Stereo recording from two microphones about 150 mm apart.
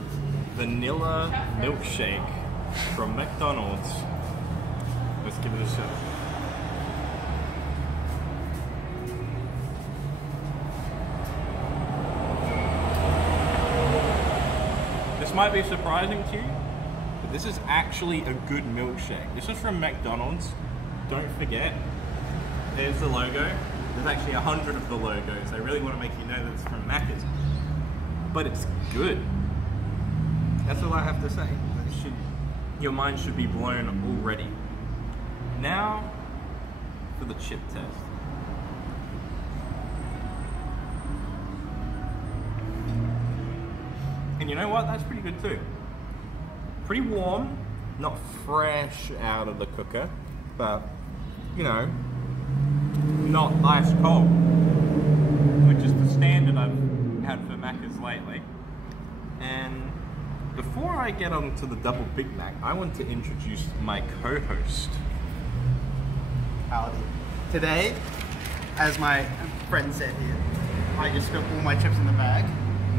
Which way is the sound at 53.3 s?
25° right (ahead or behind).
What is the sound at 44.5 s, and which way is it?
Speech, 10° right (ahead or behind).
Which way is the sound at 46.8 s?
10° right (ahead or behind).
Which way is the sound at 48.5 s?
30° right (ahead or behind).